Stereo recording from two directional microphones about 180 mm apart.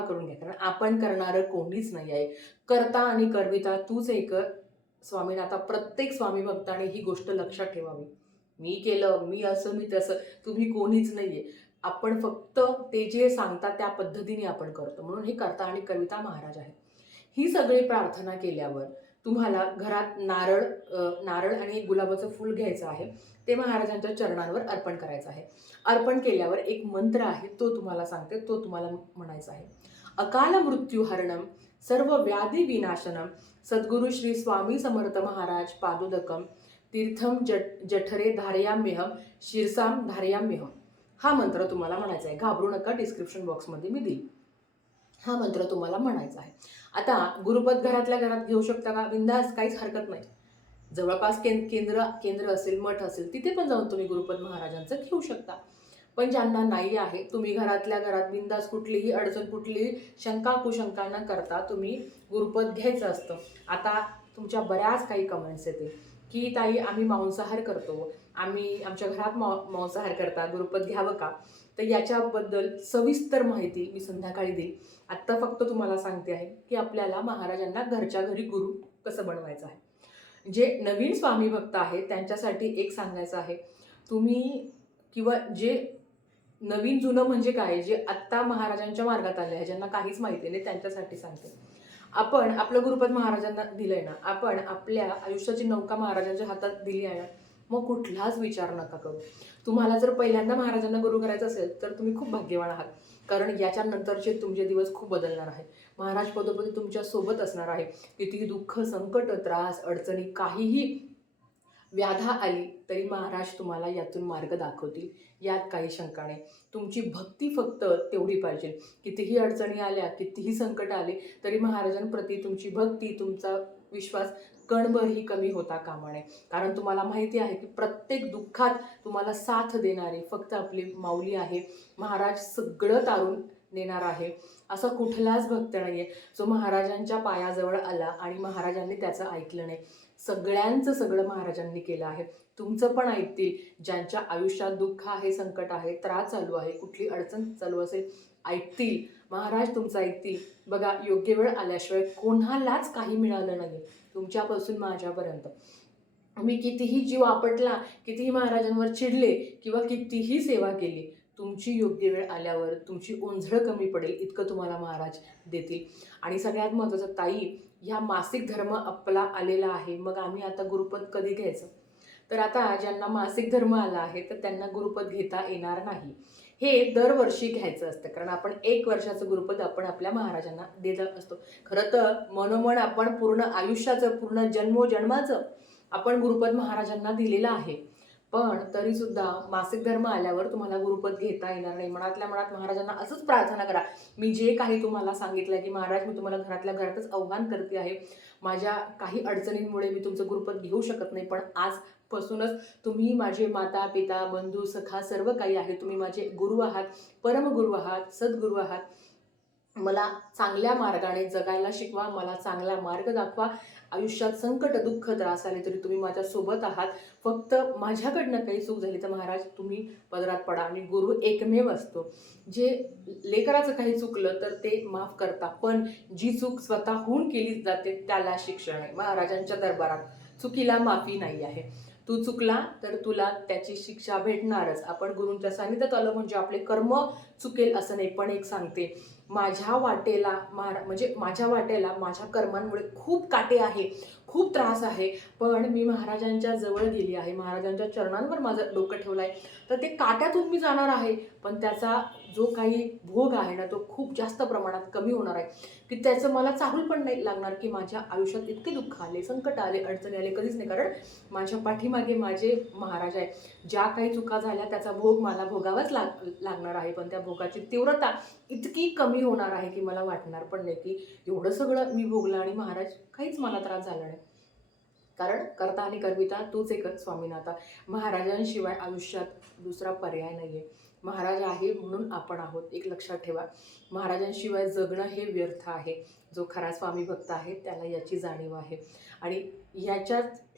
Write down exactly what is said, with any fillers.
करून घ्या, कारण आपण करणारं कोणीच नाही आहे. करता आणि करविता तूच एक स्वामींना. आता प्रत्येक स्वामी भक्ताने ही गोष्ट लक्षात ठेवावी. मी केलं, मी असं, मी तसं, तुम्ही कोणीच नाही आहे. आपण फक्त ते जे सांगतात त्या पद्धतीने आपण करतो. म्हणून हे करता आणि करविता महाराज आहेत. ही सगळी प्रार्थना केल्यावर तुम्हाला घरात नारळ नारळ आणि एक गुलाबाचं फूल घ्यायचं आहे. ते महाराजांच्या चरणांवर अर्पण करायचं आहे. अर्पण केल्यावर एक मंत्र आहे, तो तुम्हाला सांगते, तो तुम्हाला म्हणायचा आहे. अकाल मृत्यू हरणम सर्व व्याधी विनाशनम सद्गुरु श्री स्वामी समर्थ महाराज पादोदकम तीर्थम जठ जठरे धारयाम्यहम शिरसाम धारयाम्यहम. हा मंत्र तुम्हाला म्हणायचा आहे. घाबरू नका, डिस्क्रिप्शन बॉक्समध्ये मी देईन. हा मंत्र तुम्हाला म्हणायचा आहे. आता गुरुपद घरातल्या घरात घेऊ शकता का? बिंदास, काहीच हरकत नाही. जवळपास केंद्र केंद्र केंद्र असेल, मठ असेल, तिथे पण जाऊन तुम्ही गुरुपद महाराजांचं घेऊ शकता. पण ज्यांना नाही आहे, तुम्ही घरातल्या घरात बिंदास, कुठलीही अडचण, कुठलीही शंका कुशंका न करता तुम्ही गुरुपद घ्यायचं असतं. आता तुमच्या बऱ्याच काही कमेंट्स येते की ताई आम्ही मांसाहार करतो, आम्ही आमच्या घरात मा मांसाहार करता, गुरुपद घ्यावं का? तर याच्याबद्दल सविस्तर माहिती मी संध्याकाळी देईन. आत्ता फक्त तुम्हाला सांगते आहे की आपल्याला महाराजांना घरच्या घरी गुरु कसं बनवायचं आहे. जे नवीन स्वामी भक्त आहेत त्यांच्यासाठी एक सांगायचं आहे, तुम्ही किंवा जे नवीन जुनं म्हणजे काय, जे आत्ता महाराजांच्या मार्गात आले आहे, ज्यांना काहीच माहिती नाही, त्यांच्यासाठी सांगते. आपण आपलं गुरुपद महाराजांना दिलंय ना, आपण आपल्या आयुष्याची नौका महाराजांच्या हातात दिली आहे ना, मग कुठलाच विचार नका करू. तुम्हाला जर पहिल्यांदा महाराजांना गुरु करायचं असेल तर तुम्ही खूप भाग्यवान आहात, कारण याच्यानंतरचे तुमचे दिवस खूप बदलणार आहे. महाराज पदोपदी तुमच्या सोबत असणार आहे. कितीही दुःख, संकट, त्रास, अडचणी, काहीही व्याधा आली तरी महाराज तुम्हाला यातून मार्ग दाखवतील, यात काही शंका नाही. तुमची भक्ती फक्त तेवढी पाहिजे. कितीही अडचणी आल्या, कितीही संकट आले तरी महाराजांप्रती तुमची भक्ती, तुमचा विश्वास कणभरही कमी होता कामा नये. कारण तुम्हाला माहिती आहे की प्रत्येक दुःखात तुम्हाला साथ देणारे फक्त आपली माऊली आहे. महाराज सगळं तारून देणार आहे. असा कुठलाच भक्त नाही आहे जो महाराजांच्या पायाजवळ आला आणि महाराजांनी त्याचं ऐकलं नाही. सगळ्यांचं सगळं महाराजांनी केलं आहे. तुमचं पण ऐकतील. ज्यांच्या आयुष्यात दुःख आहे, संकट आहे, त्रास चालू आहे, कुठली अडचण चालू असेल, ऐकतील. महाराज तुमचं ऐकतील. बघा, योग्य वेळ आल्याशिवाय कोणालाच काही मिळालं नाही, तुमच्यापासून माझ्यापर्यंत. तुम्ही कितीही जीव आपटला, कितीही महाराजांवर चिडले किंवा कितीही सेवा केली, तुमची योग्य वेळ आल्यावर तुमची ओंझळ कमी पडेल इतकं तुम्हाला महाराज देतील. आणि सगळ्यात महत्त्वाचं ताई, ह्या मासिक धर्म आपला आलेला आहे, मग आम्ही आता गुरुपद कधी घ्यायचं? तर आता ज्यांना मासिक धर्म आला आहे तर त्यांना गुरुपद घेता येणार नाही. हे दरवर्षी घ्यायचं असतं, कारण आपण एक वर्षाचं गुरुपद आपण आपल्या महाराजांना देत असतो. खरं तर मनोमन आपण पूर्ण आयुष्याचं, पूर्ण जन्मोजन्माचं आपण गुरुपद महाराजांना दिलेलं आहे. पण तरीसुद्धा मासिक धर्म आल्यावर तुम्हाला गुरुपद घेता येणार नाही. मनातल्या मनात महाराजांना असंच प्रार्थना करा, मी जे काही तुम्हाला सांगितलं की महाराज मी तुम्हाला घरातल्या घरातच आव्हान करते आहे, माझ्या काही अडचणींमुळे मी तुमचं गुरुपद घेऊ शकत नाही, पण आजपासूनच तुम्ही माझे माता पिता बंधू सखा सर्व काही आहे, तुम्ही माझे गुरु आहात, परमगुरु आहात, सद्गुरू आहात. मला चांगल्या मार्गाने जगायला शिकवा, मला चांगला मार्ग दाखवा. आयुष्यात संकट दुःख त्रास आले तरी तुम्ही माझ्यासोबत आहात. फक्त माझ्याकडनं काही चूक झाली तर महाराज तुम्ही पदरात पडा. आणि गुरु एकमेव असतो जे लेकराचं काही चुकलं तर ते माफ करता, पण जी चूक स्वतःहून केली जाते त्याला शिक्षण आहे. महाराजांच्या दरबारात चुकीला माफी नाही आहे. तू चुकला तर तुला त्याची शिक्षा भेटणारच. आपण गुरूंच्या सानिध्यात आलो म्हणजे आपले कर्म चुकेल असं नाही. पण एक सांगते, माझ्या वाटेला मार म्हणजे माझ्या वाटेला माझ्या कर्मांमुळे खूप काटे आहे, खूप त्रास आहे, पण मी महाराजांच्या जवळ गेली आहे, महाराजांच्या चरणांवर माझं डोकं ठेवलं आहे, तर ते काट्यातून मी जाणार आहे. पण त्याचा जो काही भोग आहे ना तो खूप जास्त प्रमाणात कमी होणार आहे, की त्याचं मला चाहूल पण नाही लागणार की माझ्या आयुष्यात इतके दुःख आले, संकट आले, अडचणी आले, कधीच नाही. कारण माझ्या पाठीमागे माझे महाराज आहे. ज्या काही चुका झाल्या त्याचा भोग मला भोगावाच लाग लागणार आहे पण त्या भोगाची तीव्रता इतकी कमी होणार आहे की मला वाटणार पण नाही की एवढं सगळं मी भोगलं आणि महाराज काहीच मला त्रास झाला नाही. कारण करता आणि करविता तूच एक स्वामीनाथा. महाराजांशिवाय आयुष्यात दुसरा पर्याय नाही आहे. महाराज आहे म्हणून आपण आहोत, एक लक्षात ठेवा. महाराजांशिवाय जगणं हे व्यर्थ आहे. जो खरा स्वामी भक्त आहे त्याला याची जाणीव आहे. आणि याच्याच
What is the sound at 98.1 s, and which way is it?
A woman's voice, 15° left (ahead or behind).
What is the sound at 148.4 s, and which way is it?
A woman's voice, 15° left (ahead or behind).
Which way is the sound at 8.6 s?
15° left (ahead or behind).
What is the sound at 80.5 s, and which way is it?
A woman's voice, 15° left (ahead or behind).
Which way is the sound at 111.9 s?
20° left (ahead or behind).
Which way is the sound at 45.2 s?
15° left (ahead or behind).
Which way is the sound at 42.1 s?
15° left (ahead or behind).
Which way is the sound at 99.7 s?
15° left (ahead or behind).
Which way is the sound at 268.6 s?
20° left (ahead or behind).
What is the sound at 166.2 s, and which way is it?
A woman's voice, 15° left (ahead or behind).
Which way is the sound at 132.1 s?
20° left (ahead or behind).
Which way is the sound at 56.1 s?
15° left (ahead or behind).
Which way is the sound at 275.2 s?
15° left (ahead or behind).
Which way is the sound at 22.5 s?
15° left (ahead or behind).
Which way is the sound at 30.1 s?
15° left (ahead or behind).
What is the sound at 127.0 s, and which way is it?
Speech, 15° left (ahead or behind).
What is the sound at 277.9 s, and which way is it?
Speech, 15° left (ahead or behind).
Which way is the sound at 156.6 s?
20° left (ahead or behind).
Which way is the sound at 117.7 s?
15° left (ahead or behind).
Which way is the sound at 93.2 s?
15° left (ahead or behind).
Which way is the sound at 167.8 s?
15° left (ahead or behind).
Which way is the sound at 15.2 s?
15° left (ahead or behind).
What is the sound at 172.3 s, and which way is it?
A woman's voice, 15° left (ahead or behind).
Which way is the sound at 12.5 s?
15° left (ahead or behind).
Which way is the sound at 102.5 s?
15° left (ahead or behind).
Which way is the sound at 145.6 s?
15° left (ahead or behind).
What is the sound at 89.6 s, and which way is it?
A woman's voice, 15° left (ahead or behind).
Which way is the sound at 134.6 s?
15° left (ahead or behind).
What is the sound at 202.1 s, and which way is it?
Speech, 20° left (ahead or behind).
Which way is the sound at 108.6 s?
15° left (ahead or behind).